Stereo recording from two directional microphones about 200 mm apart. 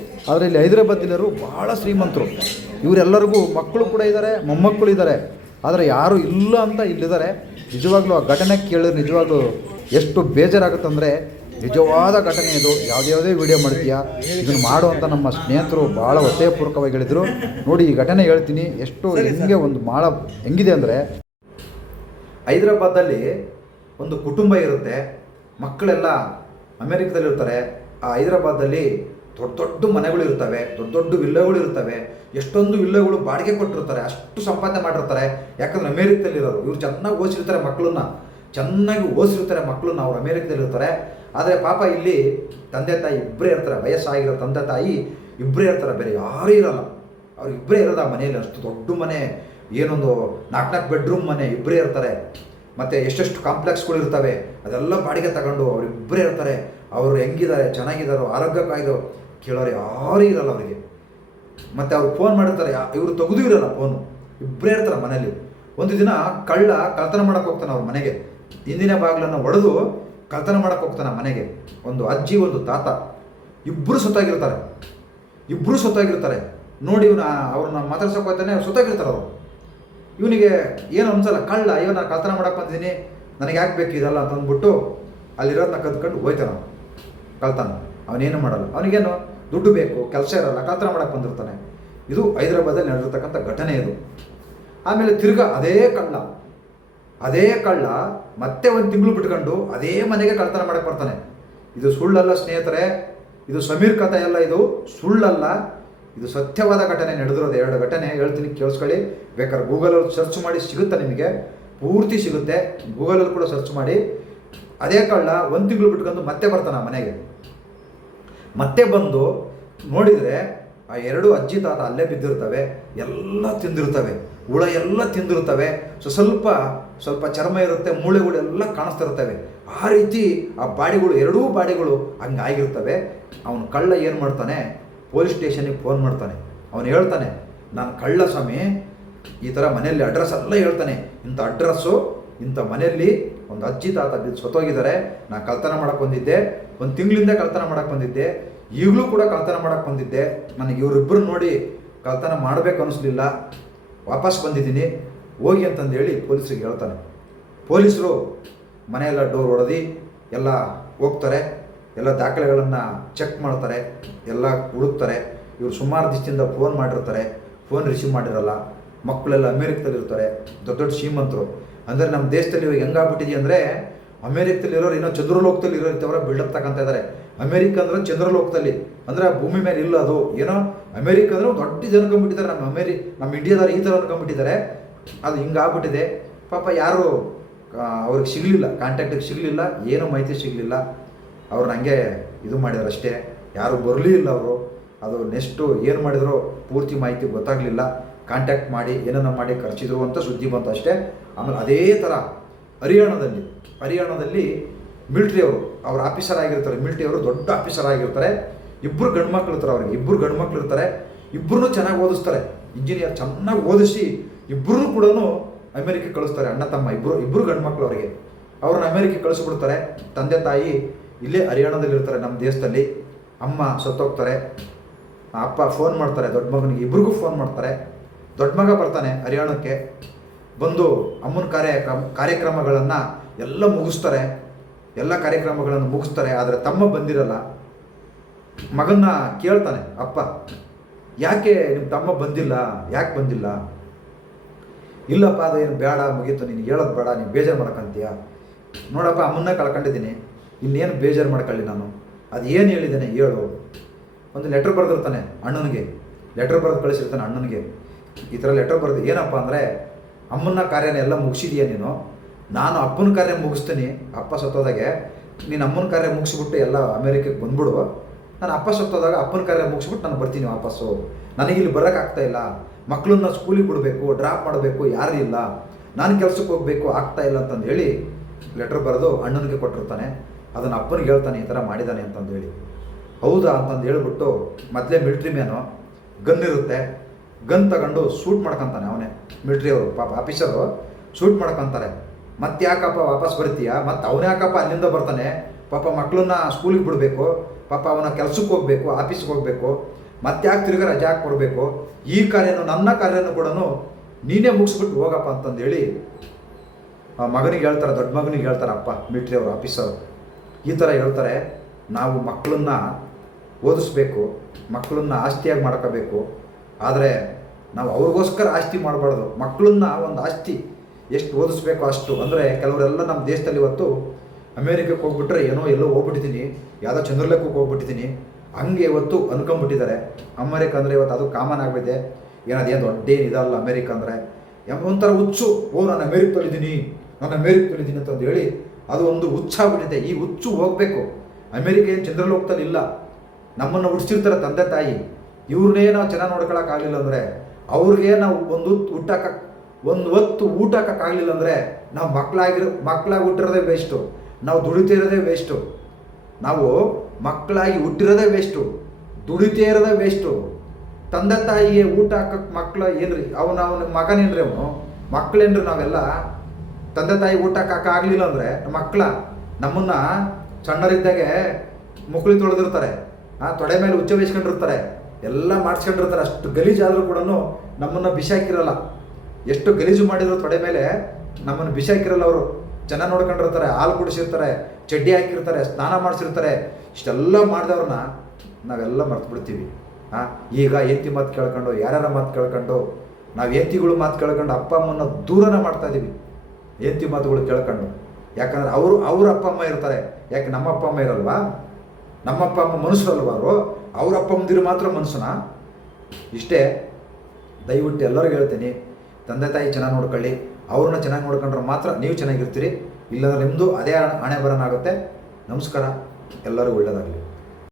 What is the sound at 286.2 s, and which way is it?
A man's voice, centre (ahead or behind).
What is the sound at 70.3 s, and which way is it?
Speech, centre (ahead or behind).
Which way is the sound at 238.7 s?
5° right (ahead or behind).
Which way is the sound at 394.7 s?
5° right (ahead or behind).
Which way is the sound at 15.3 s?
5° left (ahead or behind).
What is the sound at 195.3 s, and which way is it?
A man's voice, 5° right (ahead or behind).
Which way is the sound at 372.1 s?
5° right (ahead or behind).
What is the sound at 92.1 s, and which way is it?
Speech, 5° right (ahead or behind).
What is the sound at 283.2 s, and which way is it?
A man's voice, 5° right (ahead or behind).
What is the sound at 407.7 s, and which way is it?
A man's voice, 5° right (ahead or behind).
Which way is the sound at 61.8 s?
5° right (ahead or behind).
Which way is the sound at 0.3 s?
10° left (ahead or behind).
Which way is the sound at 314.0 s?
5° right (ahead or behind).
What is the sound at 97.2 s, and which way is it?
A man's voice, 5° right (ahead or behind).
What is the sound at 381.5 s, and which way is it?
A man's voice, 5° right (ahead or behind).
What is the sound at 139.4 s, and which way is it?
A man's voice, 5° right (ahead or behind).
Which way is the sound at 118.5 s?
5° right (ahead or behind).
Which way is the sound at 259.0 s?
5° right (ahead or behind).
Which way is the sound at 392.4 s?
5° right (ahead or behind).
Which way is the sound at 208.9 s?
5° right (ahead or behind).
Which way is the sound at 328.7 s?
5° right (ahead or behind).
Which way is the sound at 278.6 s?
5° right (ahead or behind).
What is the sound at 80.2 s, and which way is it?
Speech, 5° right (ahead or behind).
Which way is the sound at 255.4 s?
5° right (ahead or behind).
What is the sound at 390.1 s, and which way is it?
A man's voice, 5° right (ahead or behind).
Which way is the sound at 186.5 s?
5° right (ahead or behind).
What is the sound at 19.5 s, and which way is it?
A man's voice, 5° left (ahead or behind).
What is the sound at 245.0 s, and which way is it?
A man's voice, 5° right (ahead or behind).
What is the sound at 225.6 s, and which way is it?
A man's voice, 5° right (ahead or behind).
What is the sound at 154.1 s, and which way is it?
A man's voice, 5° right (ahead or behind).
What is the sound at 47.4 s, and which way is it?
A man's voice, 5° right (ahead or behind).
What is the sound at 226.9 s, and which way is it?
A man's voice, 5° right (ahead or behind).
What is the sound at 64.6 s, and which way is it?
A man's voice, 5° right (ahead or behind).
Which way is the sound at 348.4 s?
5° right (ahead or behind).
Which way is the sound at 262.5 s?
5° right (ahead or behind).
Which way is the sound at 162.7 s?
5° right (ahead or behind).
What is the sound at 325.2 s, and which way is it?
A man's voice, 5° right (ahead or behind).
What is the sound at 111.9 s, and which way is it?
A man's voice, 5° right (ahead or behind).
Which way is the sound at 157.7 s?
Centre (ahead or behind).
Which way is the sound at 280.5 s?
5° right (ahead or behind).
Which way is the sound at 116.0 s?
5° right (ahead or behind).